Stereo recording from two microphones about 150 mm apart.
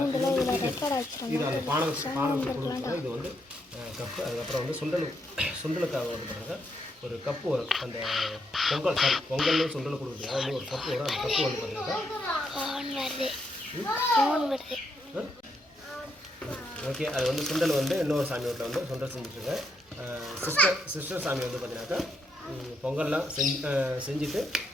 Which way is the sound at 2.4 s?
20° left (ahead or behind).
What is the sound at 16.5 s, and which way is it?
Speech, 5° left (ahead or behind).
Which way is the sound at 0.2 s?
20° left (ahead or behind).